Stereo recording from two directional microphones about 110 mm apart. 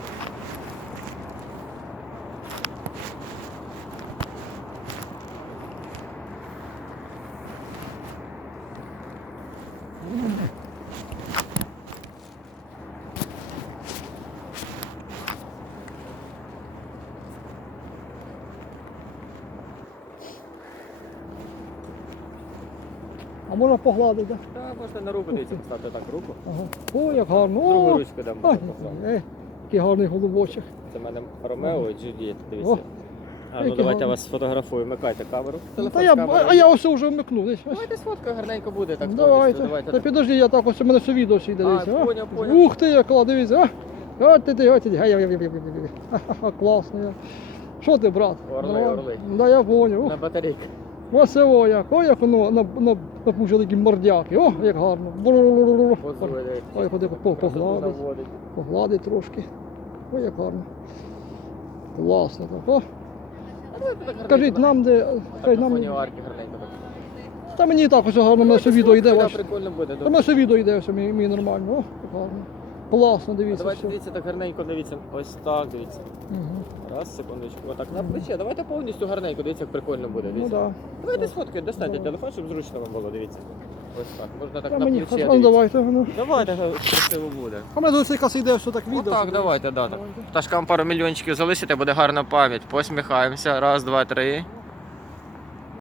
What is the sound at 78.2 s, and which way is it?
Speech, 40° left (ahead or behind).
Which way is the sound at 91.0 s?
Centre (ahead or behind).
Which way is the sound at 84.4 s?
45° left (ahead or behind).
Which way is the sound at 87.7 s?
40° left (ahead or behind).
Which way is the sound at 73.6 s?
35° left (ahead or behind).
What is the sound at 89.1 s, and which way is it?
Speech, 50° left (ahead or behind).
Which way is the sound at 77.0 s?
55° left (ahead or behind).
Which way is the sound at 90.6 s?
10° left (ahead or behind).